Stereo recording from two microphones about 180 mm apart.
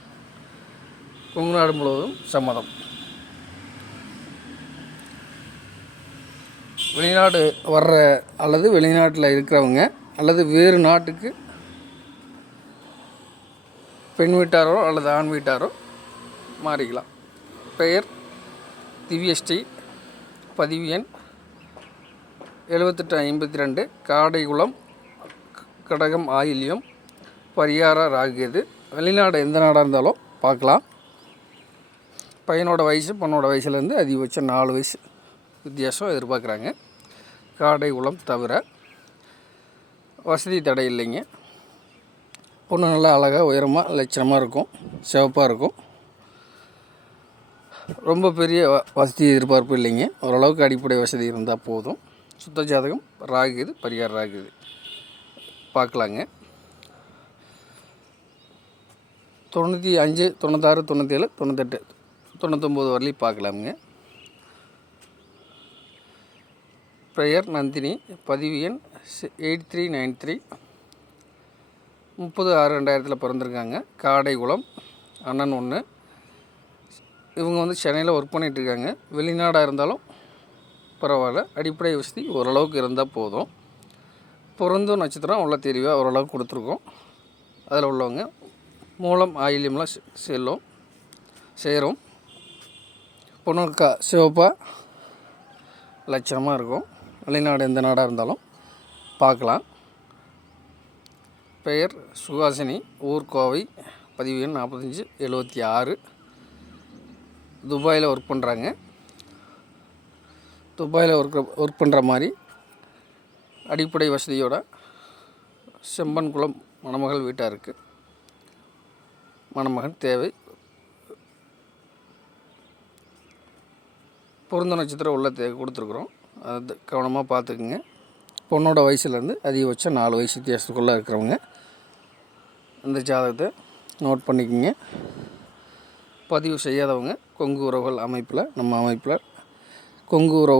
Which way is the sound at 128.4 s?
30° right (ahead or behind).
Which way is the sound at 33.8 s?
25° right (ahead or behind).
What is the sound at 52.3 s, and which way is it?
Speech, centre (ahead or behind).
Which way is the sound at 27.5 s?
5° left (ahead or behind).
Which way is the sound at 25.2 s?
Centre (ahead or behind).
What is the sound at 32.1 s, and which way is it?
Speech, centre (ahead or behind).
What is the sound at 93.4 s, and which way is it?
Speech, 10° right (ahead or behind).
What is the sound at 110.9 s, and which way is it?
Speech, 25° right (ahead or behind).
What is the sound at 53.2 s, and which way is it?
Speech, centre (ahead or behind).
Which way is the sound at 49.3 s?
30° right (ahead or behind).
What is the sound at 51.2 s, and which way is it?
Speech, 25° right (ahead or behind).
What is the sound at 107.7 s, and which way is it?
Speech, centre (ahead or behind).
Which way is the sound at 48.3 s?
Centre (ahead or behind).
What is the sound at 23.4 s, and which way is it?
A man's voice, centre (ahead or behind).